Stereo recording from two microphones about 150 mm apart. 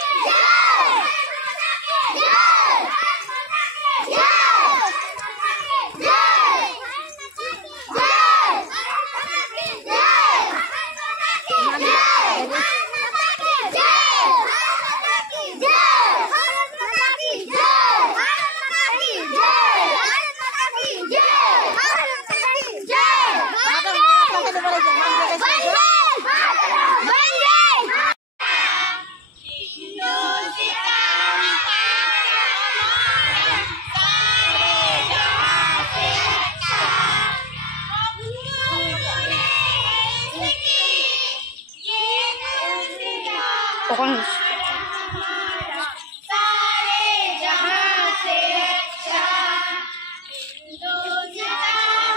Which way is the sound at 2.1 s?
35° right (ahead or behind).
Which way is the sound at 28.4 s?
5° right (ahead or behind).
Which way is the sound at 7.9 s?
20° right (ahead or behind).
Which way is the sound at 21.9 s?
20° right (ahead or behind).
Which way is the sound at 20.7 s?
60° right (ahead or behind).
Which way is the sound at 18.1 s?
5° left (ahead or behind).